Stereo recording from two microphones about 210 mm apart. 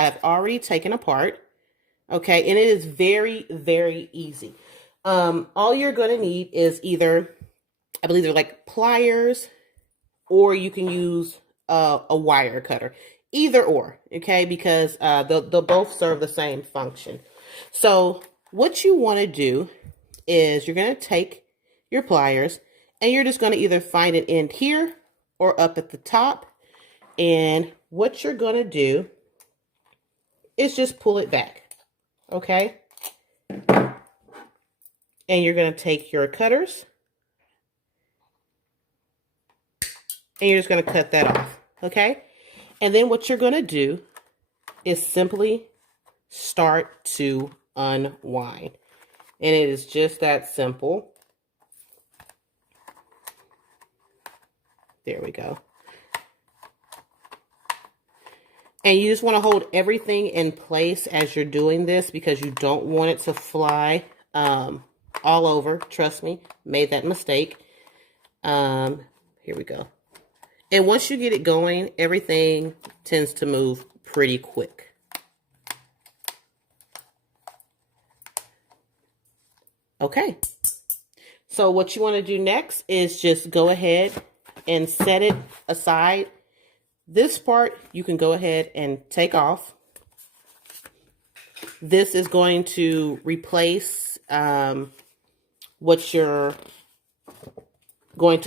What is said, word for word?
I've already taken apart. Okay, and it is very, very easy. Um, all you're going to need is either, I believe they're like pliers, or you can use uh, a wire cutter. Either or, okay, because uh, they'll, they'll both serve the same function. So what you want to do is you're going to take your pliers, and you're just going to either find an end here or up at the top. And what you're going to do is just pull it back, okay? And you're going to take your cutters, and you're just going to cut that off, okay? And then what you're going to do is simply start to unwind. And it is just that simple. There we go. And you just want to hold everything in place as you're doing this because you don't want it to fly um, all over. Trust me, made that mistake. Um, here we go. And once you get it going, everything tends to move pretty quick. Okay. So what you want to do next is just go ahead and set it aside. This part you can go ahead and take off. This is going to replace um, what you're going to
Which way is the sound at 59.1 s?
35° right (ahead or behind).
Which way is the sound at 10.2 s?
30° right (ahead or behind).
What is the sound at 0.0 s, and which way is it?
Speech, 40° right (ahead or behind).